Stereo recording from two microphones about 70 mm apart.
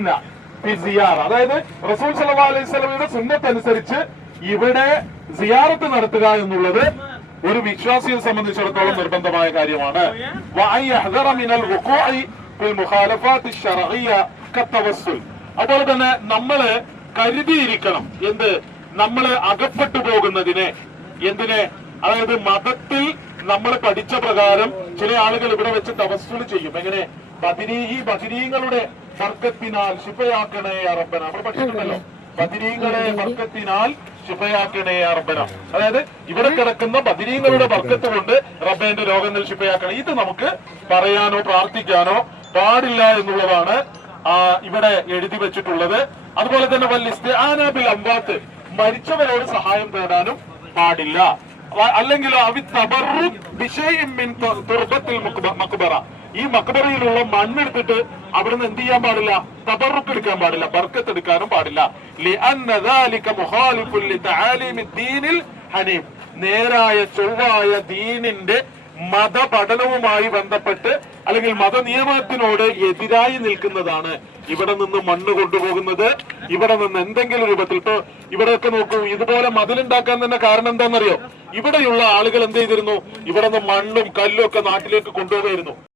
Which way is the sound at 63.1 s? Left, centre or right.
Right.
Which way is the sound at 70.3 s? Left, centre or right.
Right.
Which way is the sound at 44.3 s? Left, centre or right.
Left.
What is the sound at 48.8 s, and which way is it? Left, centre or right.
Speech, left.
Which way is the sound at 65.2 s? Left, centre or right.
Right.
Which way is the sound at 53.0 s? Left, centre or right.
Centre.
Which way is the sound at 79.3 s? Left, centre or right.
Centre.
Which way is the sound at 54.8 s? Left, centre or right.
Centre.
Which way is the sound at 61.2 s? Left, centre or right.
Centre.